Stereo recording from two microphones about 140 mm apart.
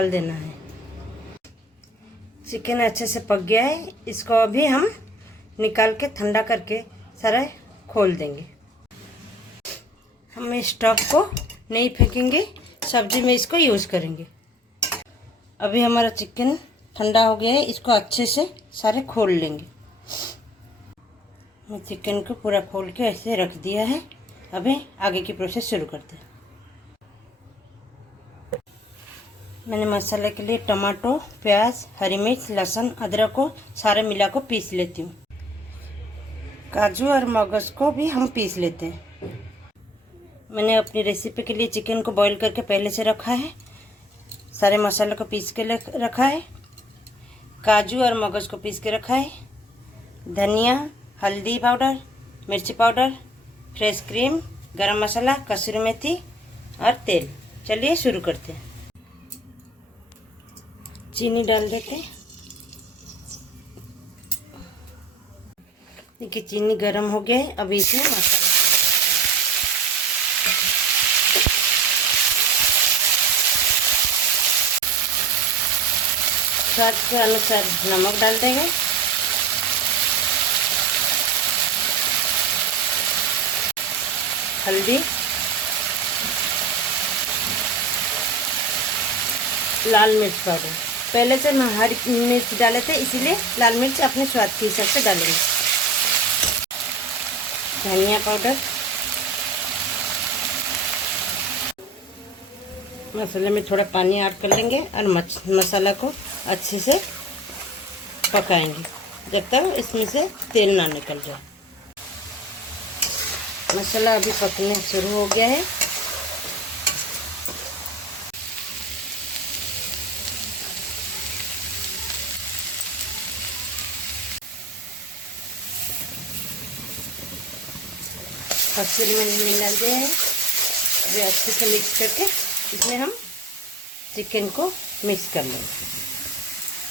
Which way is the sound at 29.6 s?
10° left (ahead or behind).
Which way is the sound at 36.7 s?
15° right (ahead or behind).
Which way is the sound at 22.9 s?
15° left (ahead or behind).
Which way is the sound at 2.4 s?
20° left (ahead or behind).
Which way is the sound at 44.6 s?
15° left (ahead or behind).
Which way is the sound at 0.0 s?
15° left (ahead or behind).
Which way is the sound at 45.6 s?
10° left (ahead or behind).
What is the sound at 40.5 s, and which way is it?
Speech, 15° left (ahead or behind).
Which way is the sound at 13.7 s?
20° left (ahead or behind).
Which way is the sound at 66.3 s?
25° left (ahead or behind).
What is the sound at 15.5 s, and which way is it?
A woman's voice, 20° left (ahead or behind).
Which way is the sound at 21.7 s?
15° left (ahead or behind).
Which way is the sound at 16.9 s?
40° left (ahead or behind).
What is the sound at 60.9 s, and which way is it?
Typing, 40° left (ahead or behind).